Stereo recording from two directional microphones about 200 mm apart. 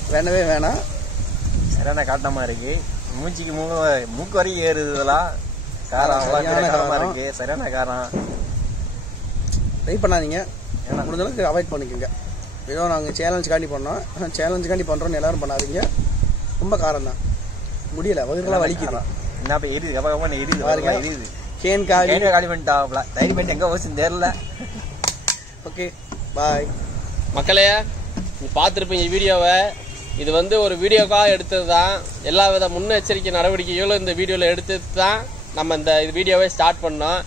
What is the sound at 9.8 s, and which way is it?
Speech, 10° left (ahead or behind).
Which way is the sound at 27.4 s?
5° right (ahead or behind).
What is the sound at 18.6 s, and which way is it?
Speech, 20° right (ahead or behind).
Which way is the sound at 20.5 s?
10° left (ahead or behind).